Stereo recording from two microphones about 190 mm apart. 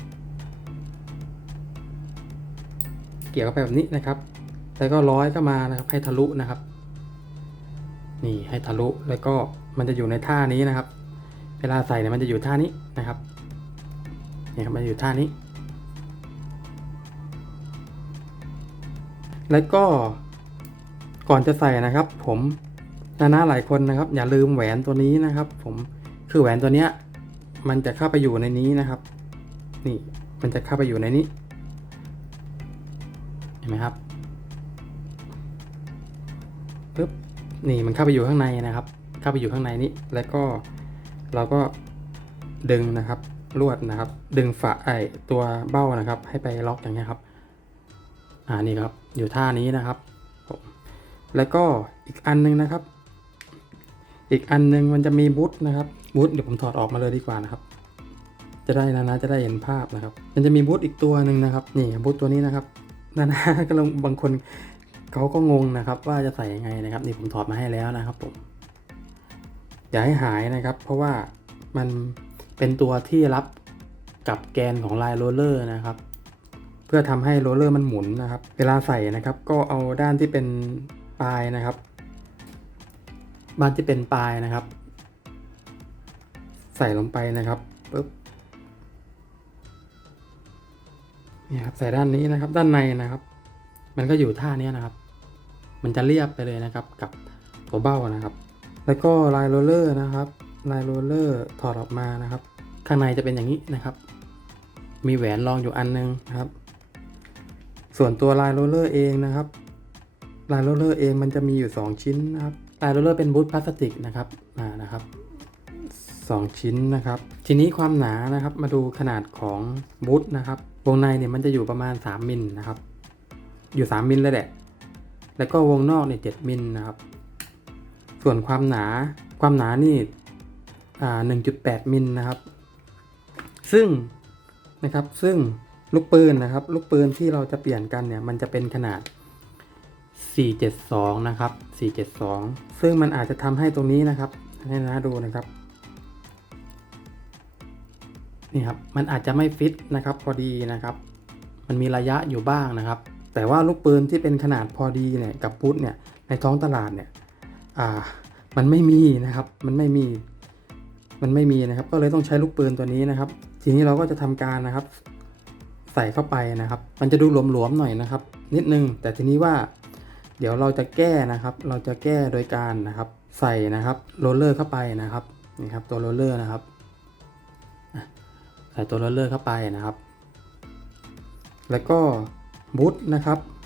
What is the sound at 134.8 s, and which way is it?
Speech, 25° right (ahead or behind).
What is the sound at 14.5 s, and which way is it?
Speech, 10° right (ahead or behind).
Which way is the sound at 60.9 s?
45° right (ahead or behind).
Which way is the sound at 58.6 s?
25° right (ahead or behind).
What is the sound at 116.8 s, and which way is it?
Speech, 15° right (ahead or behind).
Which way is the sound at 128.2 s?
10° right (ahead or behind).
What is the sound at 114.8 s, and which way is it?
Speech, 10° right (ahead or behind).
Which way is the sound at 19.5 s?
5° right (ahead or behind).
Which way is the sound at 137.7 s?
15° right (ahead or behind).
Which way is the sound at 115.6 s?
10° right (ahead or behind).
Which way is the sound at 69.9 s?
10° right (ahead or behind).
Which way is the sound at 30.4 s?
10° right (ahead or behind).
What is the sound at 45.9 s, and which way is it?
Speech, 10° right (ahead or behind).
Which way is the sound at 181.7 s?
20° right (ahead or behind).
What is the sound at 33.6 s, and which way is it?
Speech, 5° right (ahead or behind).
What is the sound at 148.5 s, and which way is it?
Speech, 10° right (ahead or behind).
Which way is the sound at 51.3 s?
10° right (ahead or behind).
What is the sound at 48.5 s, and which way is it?
Speech, 10° right (ahead or behind).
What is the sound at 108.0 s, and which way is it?
Speech, 15° right (ahead or behind).